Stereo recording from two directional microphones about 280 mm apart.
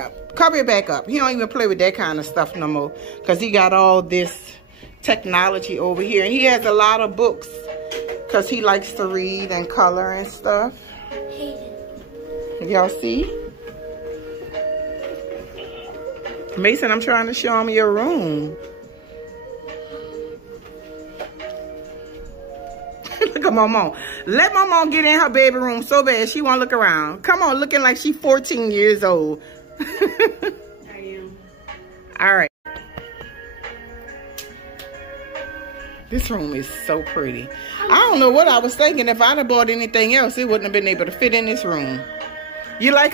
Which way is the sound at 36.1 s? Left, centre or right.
Centre.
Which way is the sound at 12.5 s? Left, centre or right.
Centre.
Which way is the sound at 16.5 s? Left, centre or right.
Centre.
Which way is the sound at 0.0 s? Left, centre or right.
Centre.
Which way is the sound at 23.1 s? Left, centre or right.
Centre.